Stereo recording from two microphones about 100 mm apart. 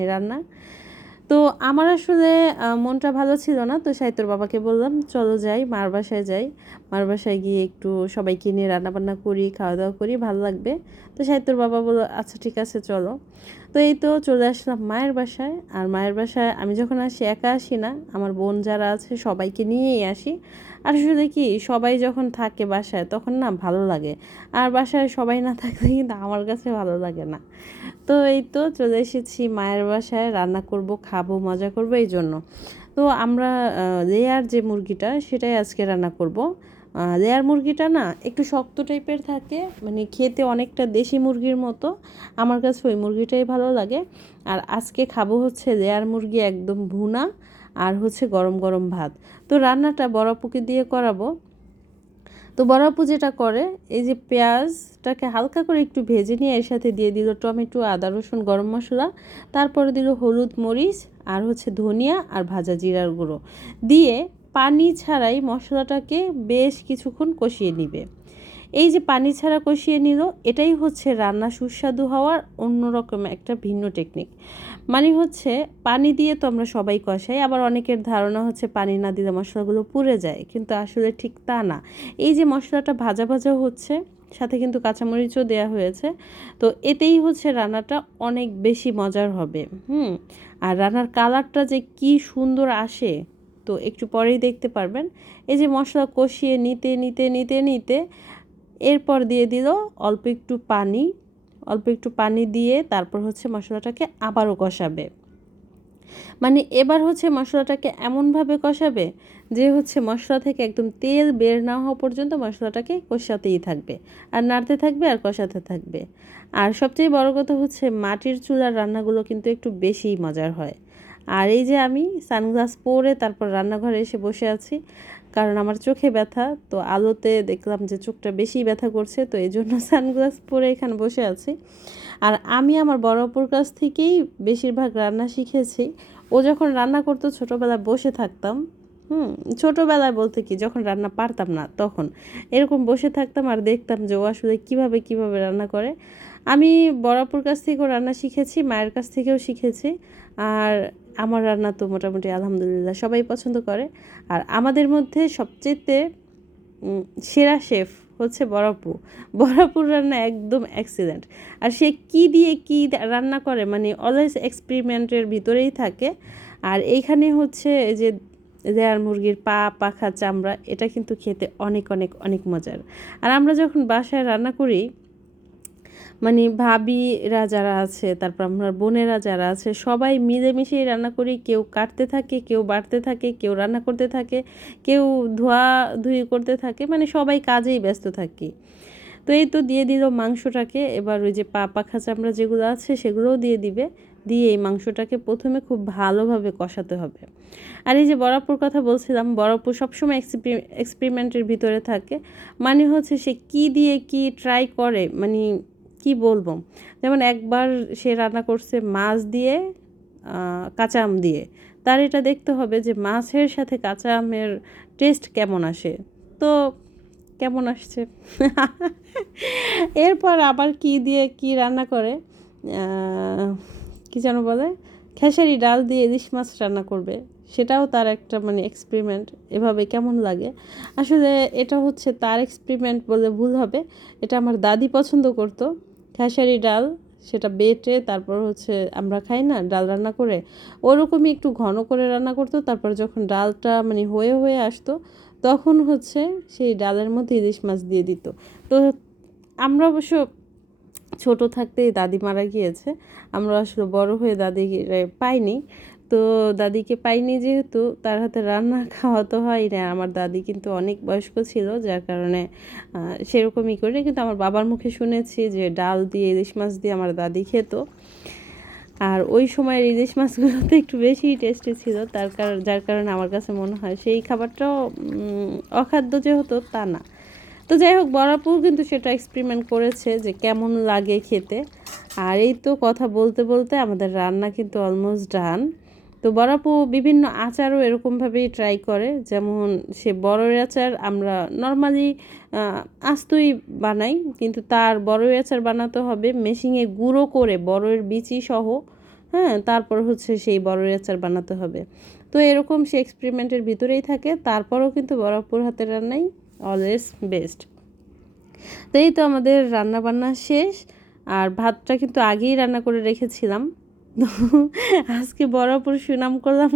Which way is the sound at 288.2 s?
30° right (ahead or behind).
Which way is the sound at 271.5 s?
15° right (ahead or behind).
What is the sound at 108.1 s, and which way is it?
A woman's voice, 20° right (ahead or behind).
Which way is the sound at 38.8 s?
70° right (ahead or behind).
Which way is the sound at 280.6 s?
15° right (ahead or behind).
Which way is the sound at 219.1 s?
Centre (ahead or behind).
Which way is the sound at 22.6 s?
30° right (ahead or behind).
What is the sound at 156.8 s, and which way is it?
A woman's voice, 15° right (ahead or behind).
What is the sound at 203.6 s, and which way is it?
A woman's voice, 25° right (ahead or behind).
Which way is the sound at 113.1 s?
25° right (ahead or behind).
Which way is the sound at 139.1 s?
25° right (ahead or behind).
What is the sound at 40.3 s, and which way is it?
A woman's voice, 25° right (ahead or behind).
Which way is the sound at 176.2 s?
25° right (ahead or behind).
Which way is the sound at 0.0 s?
25° right (ahead or behind).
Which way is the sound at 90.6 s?
25° right (ahead or behind).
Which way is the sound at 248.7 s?
15° right (ahead or behind).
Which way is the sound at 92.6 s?
25° right (ahead or behind).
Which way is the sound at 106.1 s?
30° right (ahead or behind).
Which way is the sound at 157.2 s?
30° right (ahead or behind).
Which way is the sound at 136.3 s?
10° right (ahead or behind).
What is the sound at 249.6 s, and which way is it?
Speech, 20° right (ahead or behind).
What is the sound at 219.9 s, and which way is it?
Speech, 30° right (ahead or behind).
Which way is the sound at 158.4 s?
20° right (ahead or behind).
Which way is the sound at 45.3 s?
25° right (ahead or behind).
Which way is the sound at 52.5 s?
30° right (ahead or behind).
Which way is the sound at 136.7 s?
25° right (ahead or behind).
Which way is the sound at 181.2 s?
25° right (ahead or behind).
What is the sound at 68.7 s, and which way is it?
A woman's voice, 30° right (ahead or behind).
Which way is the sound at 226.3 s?
45° right (ahead or behind).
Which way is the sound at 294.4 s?
20° right (ahead or behind).